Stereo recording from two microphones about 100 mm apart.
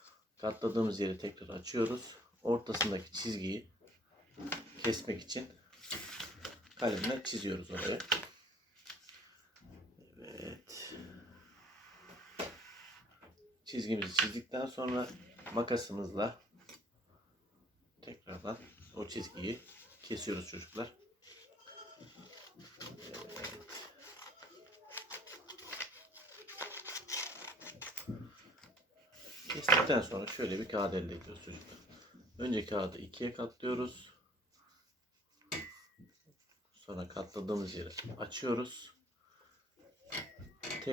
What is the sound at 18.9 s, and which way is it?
Speech, 40° right (ahead or behind).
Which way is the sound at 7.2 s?
45° right (ahead or behind).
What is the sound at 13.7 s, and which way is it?
Speech, 45° right (ahead or behind).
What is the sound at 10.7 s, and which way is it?
Beatboxing, 30° right (ahead or behind).